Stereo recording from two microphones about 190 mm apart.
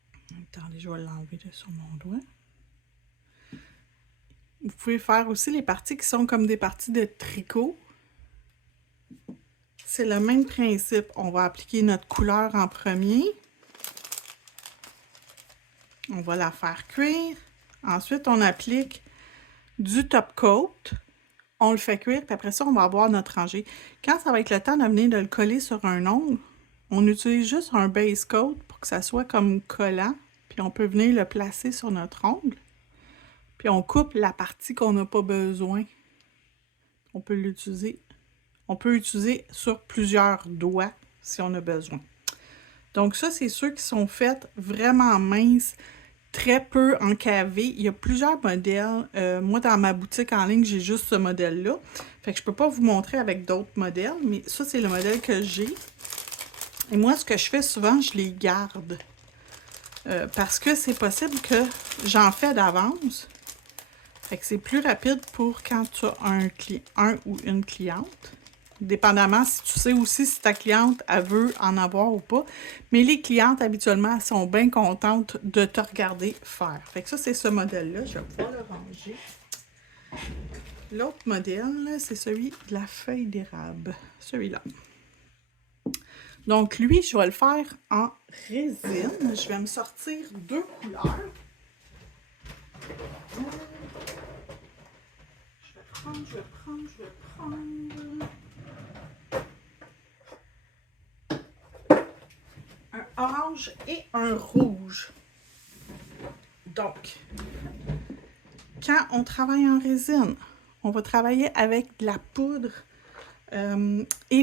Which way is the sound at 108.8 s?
55° right (ahead or behind).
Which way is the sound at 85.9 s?
55° right (ahead or behind).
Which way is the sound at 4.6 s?
55° right (ahead or behind).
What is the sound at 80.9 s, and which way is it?
Speech, 55° right (ahead or behind).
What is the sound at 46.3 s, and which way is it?
Speech, 55° right (ahead or behind).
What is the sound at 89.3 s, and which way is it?
Speech, 55° right (ahead or behind).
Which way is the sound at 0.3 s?
55° right (ahead or behind).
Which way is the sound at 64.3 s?
55° right (ahead or behind).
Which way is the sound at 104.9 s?
15° right (ahead or behind).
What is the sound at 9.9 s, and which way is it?
Speech, 55° right (ahead or behind).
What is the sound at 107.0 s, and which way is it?
Speech, 55° right (ahead or behind).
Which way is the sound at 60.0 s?
55° right (ahead or behind).